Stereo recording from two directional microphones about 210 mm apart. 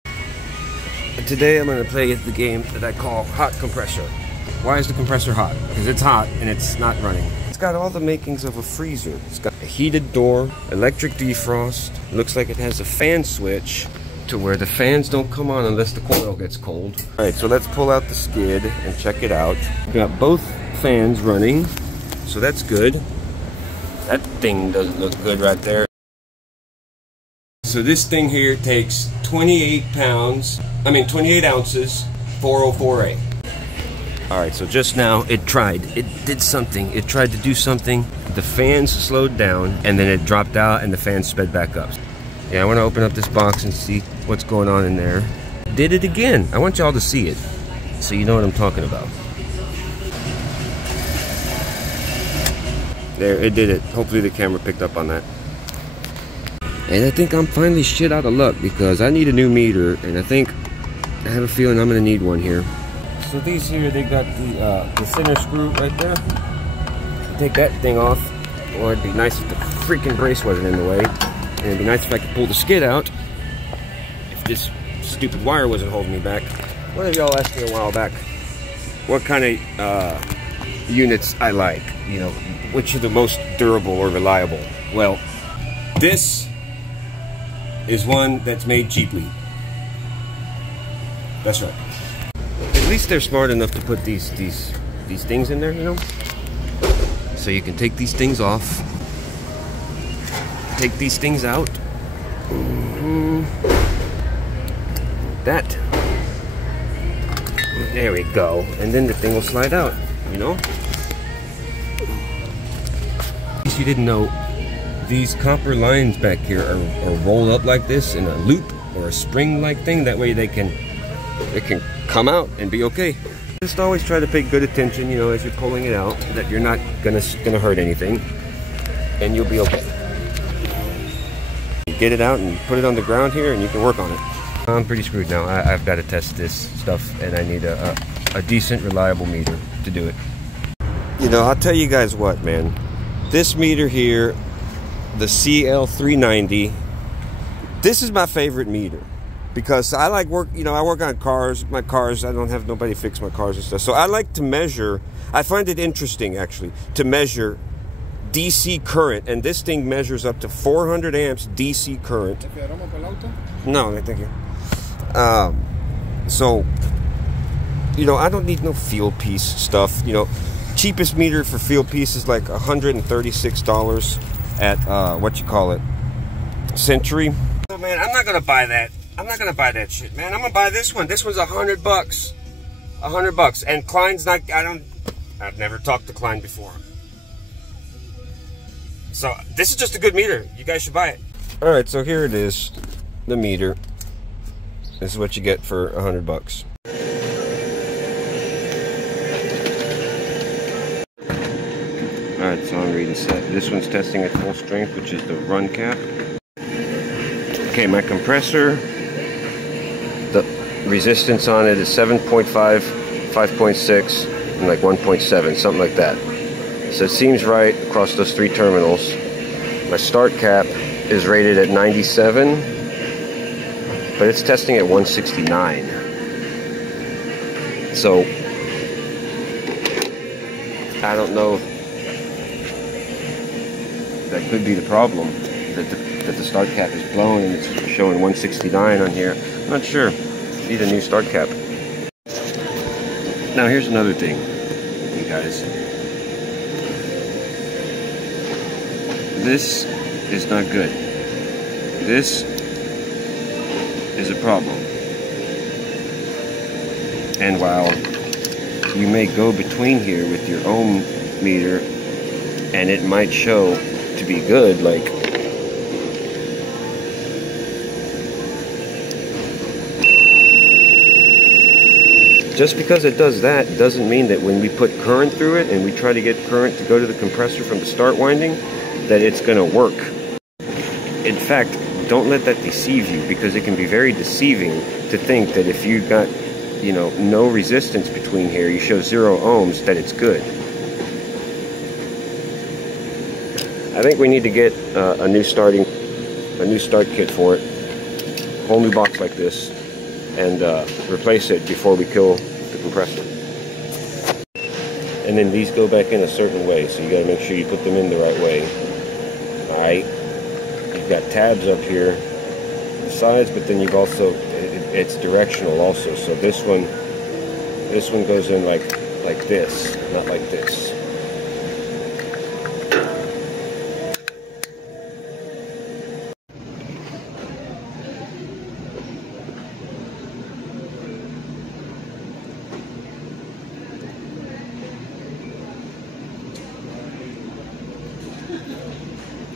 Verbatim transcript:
Today I'm going to play the game that I call Hot Compressor. Why is the compressor hot? Because it's hot and it's not running. It's got all the makings of a freezer. It's got a heated door, electric defrost. It looks like it has a fan switch to where the fans don't come on unless the coil gets cold. Alright, so let's pull out the skid and check it out. We've got both fans running, so that's good. That thing doesn't look good right there. So this thing here takes twenty-eight pounds, I mean twenty-eight ounces, four oh four A. Alright, so just now it tried, it did something, it tried to do something. The fans slowed down and then it dropped out and the fans sped back up. Yeah, I want to open up this box and see what's going on in there. Did it again. I want y'all to see it so you know what I'm talking about. There, it did it. Hopefully the camera picked up on that. And I think I'm finally shit out of luck because I need a new meter, and I think I have a feeling I'm gonna need one here. So these here, they got the uh, the center screw right there. Take that thing off, or it'd be nice if the freaking brace wasn't in the way. And it'd be nice if I could pull the skid out if this stupid wire wasn't holding me back. One of y'all asked me a while back what kind of uh, units I like, you know, which are the most durable or reliable. Well, this is one that's made cheaply. That's right. At least they're smart enough to put these these these things in there, you know. So you can take these things off, take these things out. Mm-hmm. That. There we go. And then the thing will slide out, you know. In case you didn't know, these copper lines back here are, are rolled up like this in a loop or a spring-like thing. That way they can it can come out and be okay. Just always try to pay good attention, you know, as you're pulling it out, that you're not gonna gonna hurt anything, and you'll be okay. Get it out and put it on the ground here, and you can work on it. I'm pretty screwed now. I, I've got to test this stuff, and I need a, a, a decent, reliable meter to do it. You know, I'll tell you guys what, man. This meter here, the C L three ninety, this is my favorite meter. Because I like work, you know, I work on cars, my cars, I don't have nobody fix my cars and stuff. So I like to measure, I find it interesting actually, to measure D C current. And this thing measures up to four hundred amps D C current. No, thank you. Um, so, you know, I don't need no field piece stuff. You know, cheapest meter for field piece is like one hundred thirty-six dollars at, uh, what you call it, Century. Oh man, I'm not going to buy that. I'm not gonna buy that shit, man. I'm gonna buy this one. This one's a hundred bucks. A hundred bucks. And Klein's not, I don't, I've never talked to Klein before. So this is just a good meter. You guys should buy it. All right, so here it is, the meter. This is what you get for a hundred bucks. All right, so I'm reading set. This one's testing at full strength, which is the run cap. Okay, my compressor, the resistance on it is seven point five, five point six, and like one point seven, something like that. So it seems right across those three terminals. My start cap is rated at ninety-seven, but it's testing at one sixty-nine. So I don't know. That could be the problem, that the, that the start cap is blown and it's showing one sixty-nine on here. I'm not sure. Need a new start cap. Now here's another thing, you guys. This is not good. This is a problem. And while you may go between here with your ohm meter and it might show to be good, like just because it does that doesn't mean that when we put current through it and we try to get current to go to the compressor from the start winding, that it's going to work. In fact, don't let that deceive you, because it can be very deceiving to think that if you got, you know, no resistance between here, you show zero ohms, that it's good. I think we need to get uh, a new starting, a new start kit for it, a whole new box like this, and uh, replace it before we kill the compressor. And then these go back in a certain way, so you got to make sure you put them in the right way. All right, you've got tabs up here, the sides, but then you've also it, it's directional also. So this one, this one goes in like like this, not like this.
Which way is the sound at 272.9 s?
15° left (ahead or behind).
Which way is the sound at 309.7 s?
35° left (ahead or behind).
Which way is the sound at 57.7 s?
5° right (ahead or behind).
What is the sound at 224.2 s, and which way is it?
Speech, 15° left (ahead or behind).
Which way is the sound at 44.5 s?
15° right (ahead or behind).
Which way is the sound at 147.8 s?
15° left (ahead or behind).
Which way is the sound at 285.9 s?
5° left (ahead or behind).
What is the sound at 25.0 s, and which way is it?
Speech, 20° right (ahead or behind).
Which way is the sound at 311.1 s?
40° left (ahead or behind).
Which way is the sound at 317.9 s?
35° left (ahead or behind).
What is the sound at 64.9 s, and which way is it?
Speech, 10° left (ahead or behind).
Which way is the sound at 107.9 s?
5° right (ahead or behind).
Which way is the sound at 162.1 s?
10° right (ahead or behind).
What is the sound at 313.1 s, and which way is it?
Speech, 35° left (ahead or behind).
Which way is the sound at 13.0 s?
Centre (ahead or behind).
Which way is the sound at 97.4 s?
10° left (ahead or behind).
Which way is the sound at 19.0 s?
5° right (ahead or behind).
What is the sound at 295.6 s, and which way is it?
Speech, centre (ahead or behind).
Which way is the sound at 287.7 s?
15° left (ahead or behind).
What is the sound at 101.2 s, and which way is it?
Speech, 10° right (ahead or behind).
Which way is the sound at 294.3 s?
15° left (ahead or behind).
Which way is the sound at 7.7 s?
5° left (ahead or behind).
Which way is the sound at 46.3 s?
10° left (ahead or behind).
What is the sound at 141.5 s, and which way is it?
Speech, 10° left (ahead or behind).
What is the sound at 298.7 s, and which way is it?
Speech, 10° left (ahead or behind).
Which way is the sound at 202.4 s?
Centre (ahead or behind).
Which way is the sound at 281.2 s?
10° left (ahead or behind).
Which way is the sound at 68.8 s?
Centre (ahead or behind).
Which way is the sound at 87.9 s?
25° left (ahead or behind).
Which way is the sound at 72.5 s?
20° left (ahead or behind).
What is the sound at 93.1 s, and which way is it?
Speech, 5° left (ahead or behind).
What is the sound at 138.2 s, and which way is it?
Speech, 10° left (ahead or behind).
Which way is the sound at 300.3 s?
20° left (ahead or behind).